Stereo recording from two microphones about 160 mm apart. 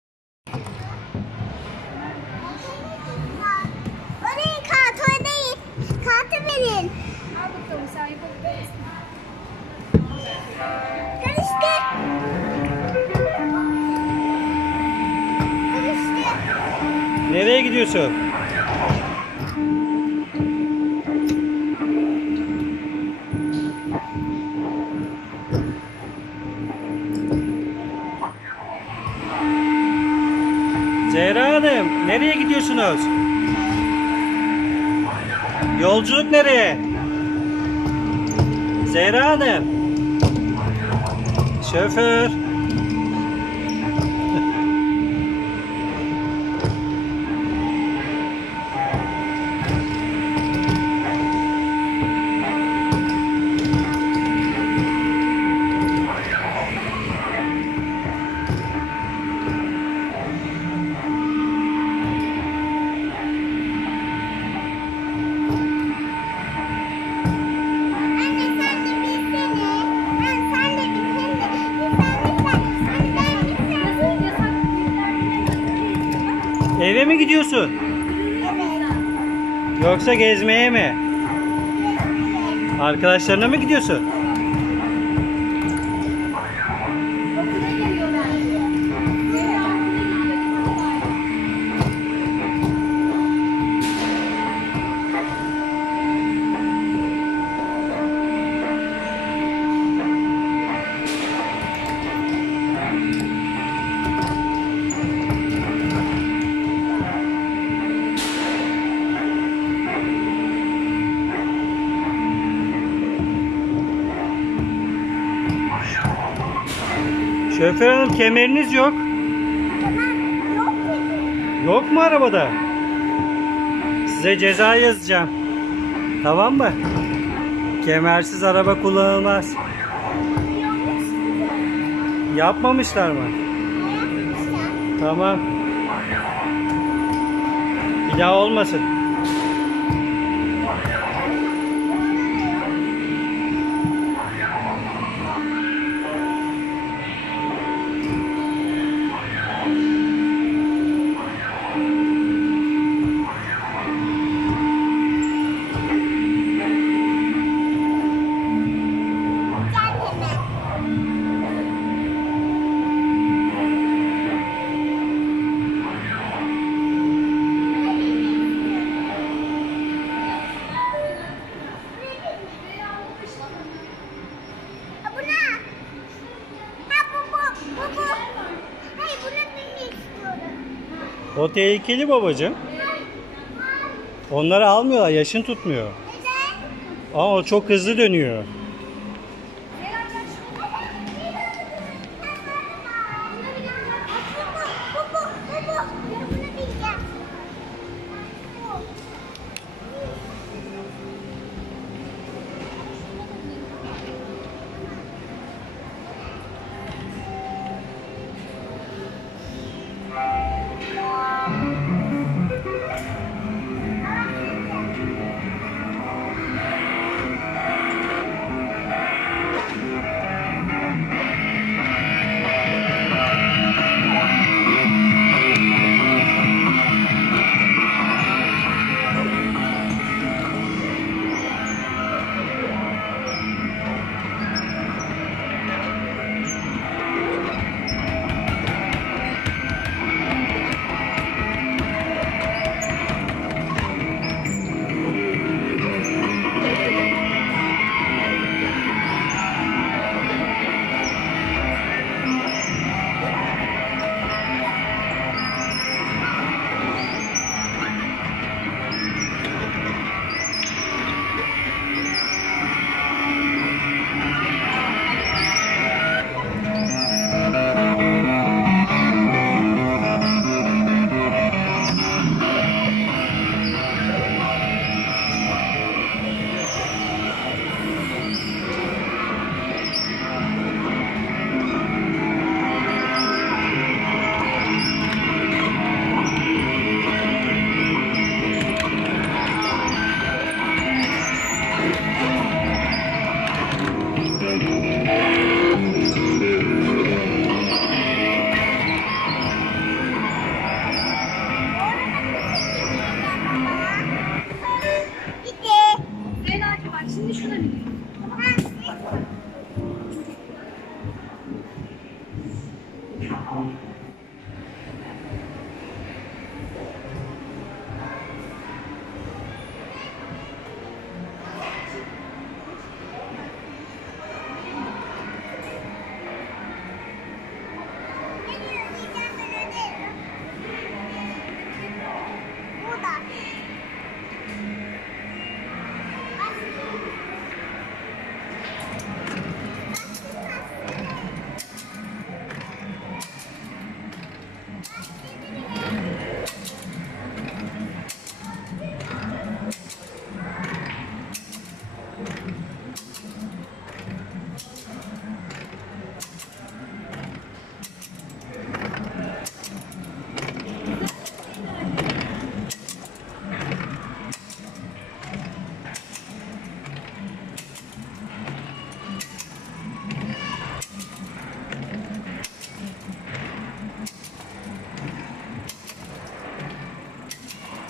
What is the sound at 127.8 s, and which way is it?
Speech, 20° right (ahead or behind).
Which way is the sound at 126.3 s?
20° right (ahead or behind).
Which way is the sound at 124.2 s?
5° right (ahead or behind).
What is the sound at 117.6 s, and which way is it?
Speech, 5° left (ahead or behind).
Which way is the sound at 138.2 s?
Centre (ahead or behind).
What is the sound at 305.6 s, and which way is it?
Child singing, 5° left (ahead or behind).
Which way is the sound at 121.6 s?
Centre (ahead or behind).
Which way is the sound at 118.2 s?
Centre (ahead or behind).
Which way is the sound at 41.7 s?
5° left (ahead or behind).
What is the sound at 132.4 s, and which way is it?
Speech, 15° right (ahead or behind).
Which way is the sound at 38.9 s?
5° left (ahead or behind).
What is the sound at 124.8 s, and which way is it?
Speech, 20° right (ahead or behind).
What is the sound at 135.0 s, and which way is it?
Speech, 5° right (ahead or behind).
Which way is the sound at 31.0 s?
Centre (ahead or behind).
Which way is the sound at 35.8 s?
Centre (ahead or behind).